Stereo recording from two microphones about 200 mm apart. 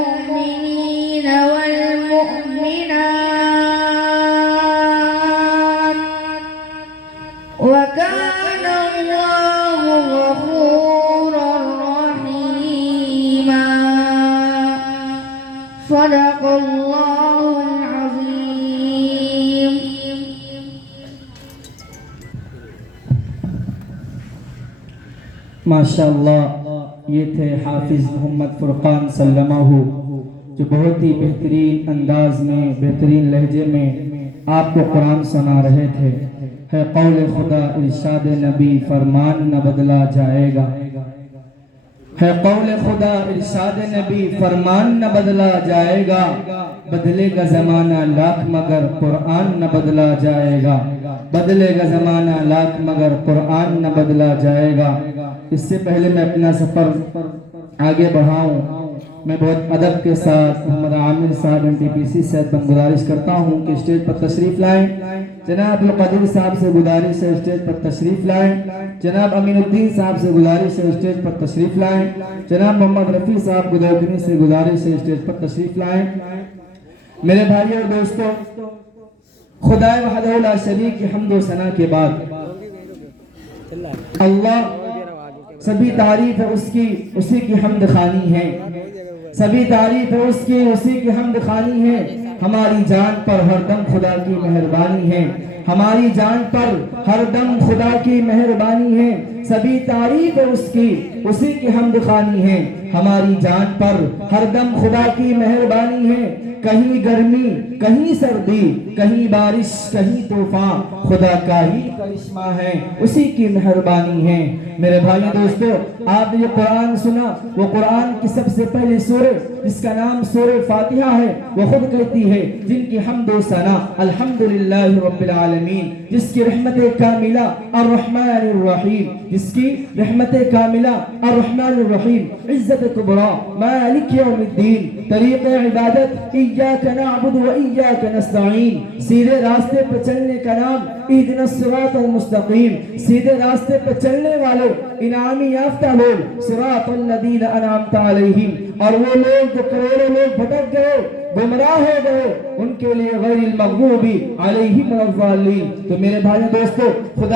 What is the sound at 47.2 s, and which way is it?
A man's voice, 55° right (ahead or behind).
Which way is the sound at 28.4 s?
55° right (ahead or behind).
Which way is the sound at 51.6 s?
55° right (ahead or behind).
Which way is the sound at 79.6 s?
55° right (ahead or behind).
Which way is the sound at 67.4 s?
55° right (ahead or behind).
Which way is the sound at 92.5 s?
55° right (ahead or behind).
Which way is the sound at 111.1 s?
55° right (ahead or behind).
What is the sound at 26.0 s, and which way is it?
A man's voice, 55° right (ahead or behind).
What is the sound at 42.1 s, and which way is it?
A man's voice, 55° right (ahead or behind).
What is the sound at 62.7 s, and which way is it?
A man's voice, 55° right (ahead or behind).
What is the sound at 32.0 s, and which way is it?
A man's voice, 55° right (ahead or behind).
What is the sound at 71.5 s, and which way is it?
A man's voice, 55° right (ahead or behind).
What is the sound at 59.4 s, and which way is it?
A man's voice, 55° right (ahead or behind).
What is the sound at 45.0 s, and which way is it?
A man's voice, 55° right (ahead or behind).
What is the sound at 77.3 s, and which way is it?
A man's voice, 50° right (ahead or behind).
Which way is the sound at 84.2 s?
55° right (ahead or behind).